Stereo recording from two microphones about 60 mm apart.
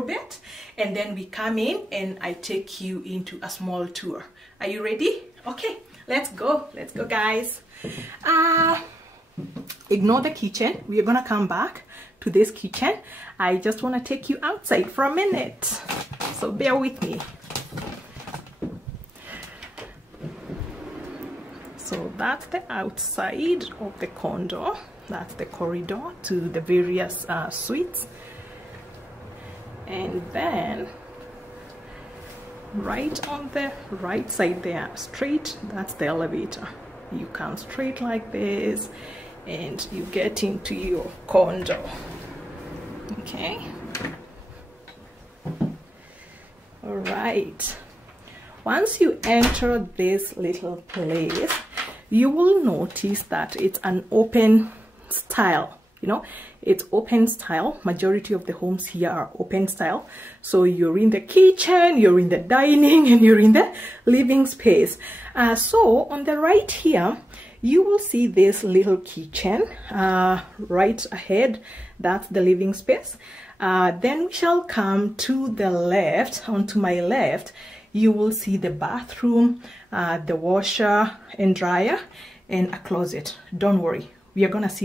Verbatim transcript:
bit, and then we come in and I take you into a small tour. Are you ready? Okay, let's go. Let's go, guys. Uh, ignore the kitchen. We are gonna come back to this kitchen. I just want to take you outside for a minute, so bear with me. So that's the outside of the condo. That's the corridor to the various uh, suites. And then right on the right side there, straight, that's the elevator. You come straight like this and you get into your condo. Okay. All right. Once you enter this little place, you will notice that it's an open style. You know, it's open style. Majority of the homes here are open style. So you're in the kitchen, you're in the dining, and you're in the living space. Uh, so on the right here, you will see this little kitchen uh, right ahead. That's the living space. Uh, then we shall come to the left. Onto my left, you will see the bathroom, uh, the washer and dryer, and a closet. Don't worry, we are gonna see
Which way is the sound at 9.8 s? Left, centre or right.
Right.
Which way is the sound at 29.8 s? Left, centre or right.
Right.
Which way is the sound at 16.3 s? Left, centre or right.
Centre.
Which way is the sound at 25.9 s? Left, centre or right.
Right.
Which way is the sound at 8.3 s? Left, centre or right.
Right.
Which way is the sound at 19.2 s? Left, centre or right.
Right.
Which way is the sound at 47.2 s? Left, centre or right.
Right.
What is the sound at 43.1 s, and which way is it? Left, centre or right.
Speech, right.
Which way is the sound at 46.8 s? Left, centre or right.
Right.